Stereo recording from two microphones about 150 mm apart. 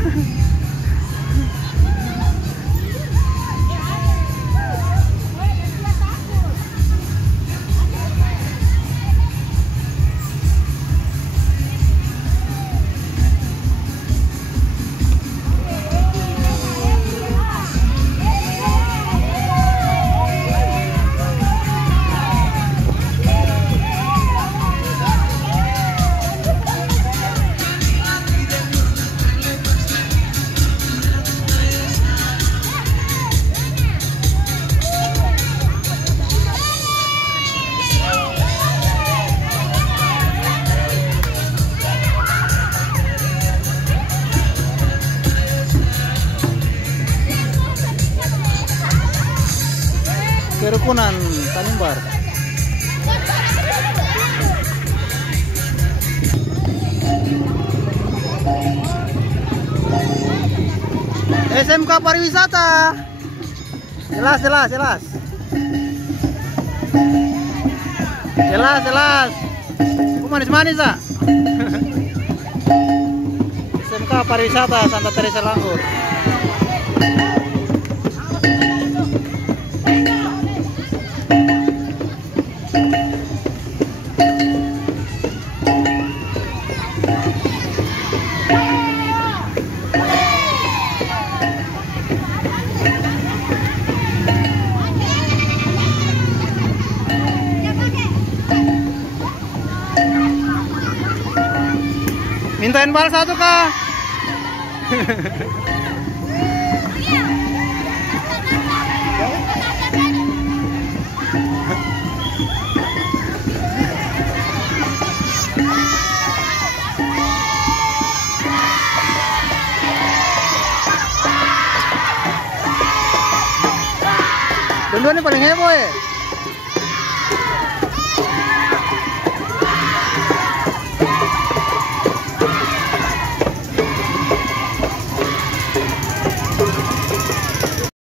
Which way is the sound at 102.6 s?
Centre (ahead or behind).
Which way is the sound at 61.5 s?
30° right (ahead or behind).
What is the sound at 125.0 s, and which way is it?
Speech, 10° right (ahead or behind).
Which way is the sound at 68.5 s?
5° right (ahead or behind).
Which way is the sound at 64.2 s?
20° right (ahead or behind).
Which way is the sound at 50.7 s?
30° left (ahead or behind).